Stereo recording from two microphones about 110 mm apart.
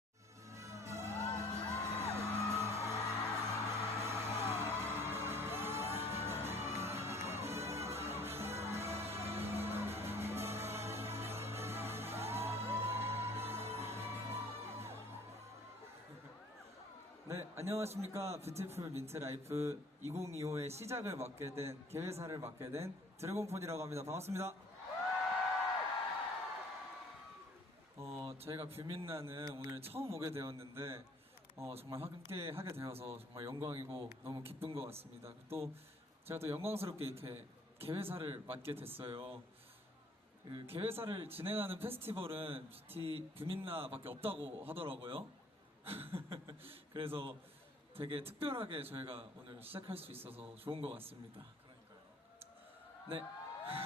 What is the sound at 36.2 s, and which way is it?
A man's voice, 20° right (ahead or behind).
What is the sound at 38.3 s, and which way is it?
Speech, 60° right (ahead or behind).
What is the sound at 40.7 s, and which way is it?
Speech, 60° right (ahead or behind).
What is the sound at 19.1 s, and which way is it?
A man's voice, 25° right (ahead or behind).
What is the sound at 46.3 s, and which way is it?
Chuckle, 50° right (ahead or behind).